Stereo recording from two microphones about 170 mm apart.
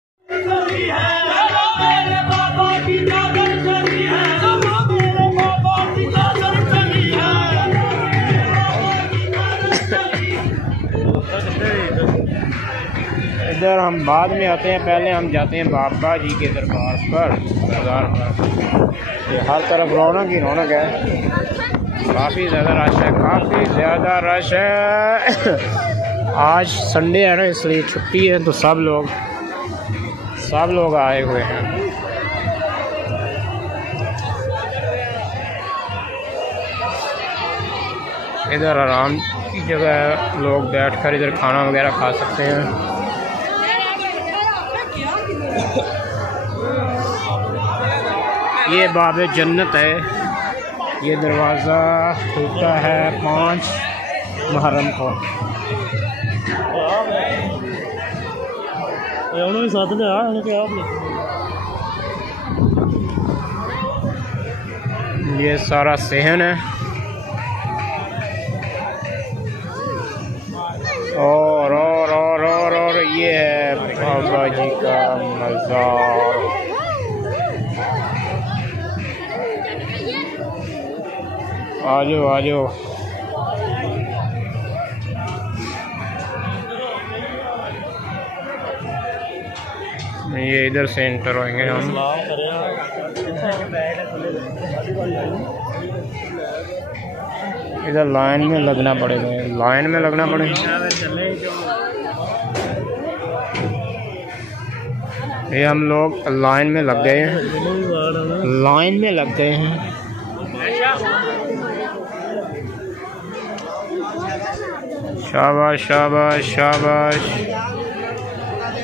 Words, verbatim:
इधर हम बाद में आते हैं, पहले हम जाते हैं बाबा जी के दरबार पर दरबार पर। ये हर तरफ रौनक ही रौनक है, काफ़ी ज़्यादा रश है, काफ़ी ज़्यादा रश है। आज संडे है ना, इसलिए छुट्टी है, तो सब लोग सब लोग आए हुए हैं। इधर आराम की जगह है, लोग बैठकर इधर खाना वगैरह खा सकते हैं। ये बाबे जन्नत है, ये दरवाज़ा खुलता है पाँच मुहर्रम को। साथ ये सारा सहन है और और और और और ये है बाबा जी का मज़ार। आजो आजो ये इधर से एंटर होंगे हम। इधर लाइन में लगना पड़ेगा, लाइन में लगना पड़ेगा। ये हम लोग लाइन में लग गए हैं, लाइन में लग गए हैं। शाबाश शाबाश शाबाश।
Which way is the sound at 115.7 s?
Centre (ahead or behind).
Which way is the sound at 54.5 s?
15° left (ahead or behind).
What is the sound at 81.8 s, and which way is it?
Speech, 5° left (ahead or behind).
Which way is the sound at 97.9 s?
10° right (ahead or behind).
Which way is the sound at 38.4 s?
5° right (ahead or behind).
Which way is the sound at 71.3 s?
15° right (ahead or behind).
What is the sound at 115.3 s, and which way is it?
Speech, 15° right (ahead or behind).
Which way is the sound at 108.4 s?
50° right (ahead or behind).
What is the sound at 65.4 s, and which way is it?
Speech, 10° right (ahead or behind).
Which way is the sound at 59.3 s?
15° left (ahead or behind).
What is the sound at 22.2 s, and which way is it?
Speech, 5° right (ahead or behind).